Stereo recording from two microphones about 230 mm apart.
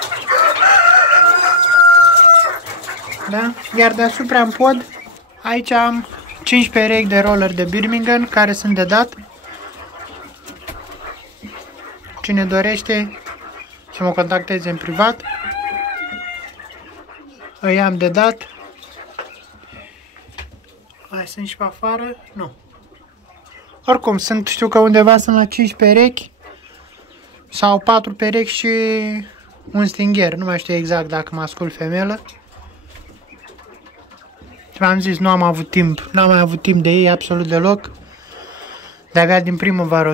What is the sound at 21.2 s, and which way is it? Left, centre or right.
Speech, left.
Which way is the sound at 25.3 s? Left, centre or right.
Right.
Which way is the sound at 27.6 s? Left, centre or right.
Right.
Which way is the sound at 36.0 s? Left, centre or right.
Right.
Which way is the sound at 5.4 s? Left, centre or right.
Centre.